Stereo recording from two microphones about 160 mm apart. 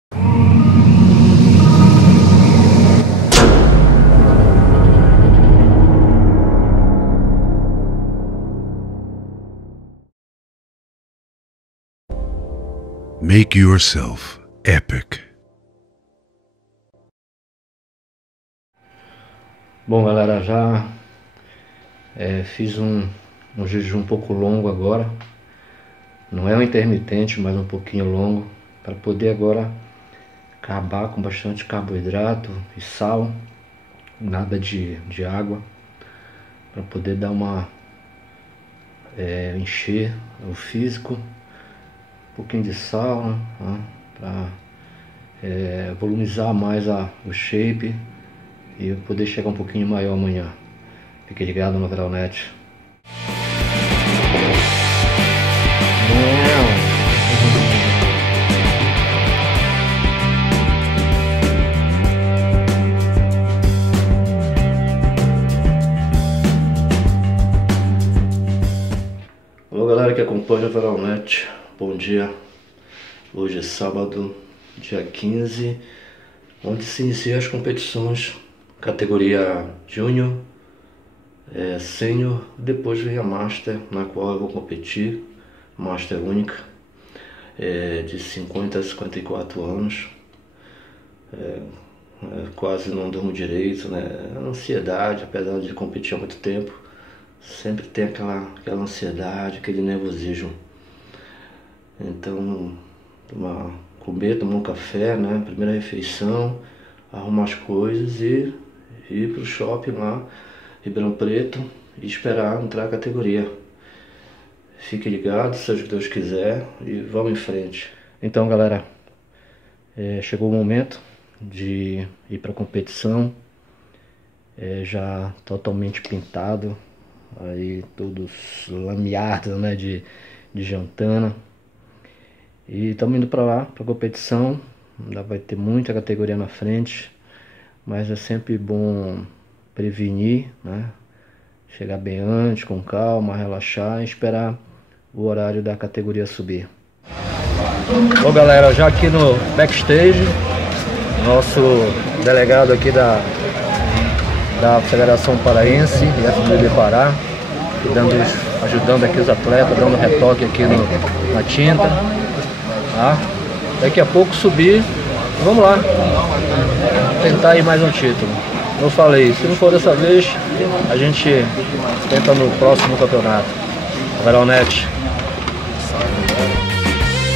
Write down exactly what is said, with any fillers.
Make yourself epic. Bom, galera, já é, fiz um, um jejum um pouco longo agora. Não é um intermitente, mas um pouquinho longo, para poder agora acabar com bastante carboidrato e sal, nada de, de água, para poder dar uma é, encher o físico. Um pouquinho de sal, né, para é, volumizar mais a, o shape e poder chegar um pouquinho maior amanhã. Fique ligado no Veralnet. Alô, galera que acompanha o Veralnet. Bom dia, hoje é sábado, dia quinze, onde se iniciam as competições, categoria Júnior, é, Sênior, depois vem a Master, na qual eu vou competir, Master única, é, de cinquenta a cinquenta e quatro anos, é, é, quase não durmo direito, né? Ansiedade, apesar de competir há muito tempo, sempre tem aquela, aquela ansiedade, aquele nervosismo. Então, tomar, comer, tomar um café, né? Primeira refeição, arrumar as coisas e ir para o shopping lá, Ribeirão Preto, e esperar entrar a categoria. Fique ligado, seja o que Deus quiser, e vamos em frente. Então, galera, é, chegou o momento de ir para a competição, é, já totalmente pintado, aí todos lameados, né, de, de jantana. E estamos indo para lá, para a competição. Ainda vai ter muita categoria na frente, mas é sempre bom prevenir, né? Chegar bem antes, com calma, relaxar e esperar o horário da categoria subir. Bom, galera, já aqui no backstage, nosso delegado aqui da, da Federação Paraense, F B B Pará, dando, ajudando aqui os atletas, dando retoque aqui no, na tinta. Tá? Daqui a pouco subir, vamos lá, tentar ir mais um título. Eu falei, se não for dessa vez, a gente tenta no próximo campeonato. Veralnet.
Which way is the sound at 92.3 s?
5° left (ahead or behind).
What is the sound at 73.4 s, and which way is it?
Speech, centre (ahead or behind).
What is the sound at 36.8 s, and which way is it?
Speech, 10° left (ahead or behind).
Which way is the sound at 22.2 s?
5° left (ahead or behind).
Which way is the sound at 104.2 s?
5° left (ahead or behind).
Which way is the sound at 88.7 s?
5° left (ahead or behind).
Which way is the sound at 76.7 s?
5° left (ahead or behind).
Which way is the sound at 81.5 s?
5° left (ahead or behind).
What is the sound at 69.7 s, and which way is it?
Speech, 5° left (ahead or behind).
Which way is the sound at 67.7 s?
Centre (ahead or behind).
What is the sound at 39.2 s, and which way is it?
Speech, 10° left (ahead or behind).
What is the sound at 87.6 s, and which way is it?
Speech, 5° left (ahead or behind).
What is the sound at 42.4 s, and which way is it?
Speech, 10° left (ahead or behind).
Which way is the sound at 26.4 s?
10° left (ahead or behind).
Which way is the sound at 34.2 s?
10° left (ahead or behind).